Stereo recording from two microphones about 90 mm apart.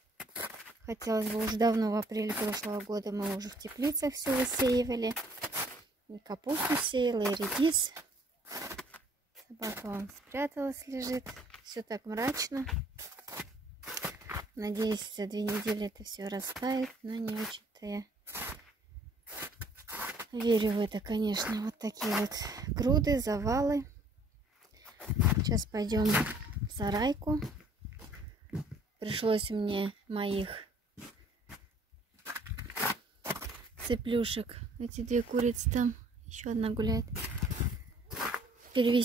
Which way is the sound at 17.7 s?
40° right (ahead or behind).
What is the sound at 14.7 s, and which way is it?
Speech, 50° right (ahead or behind).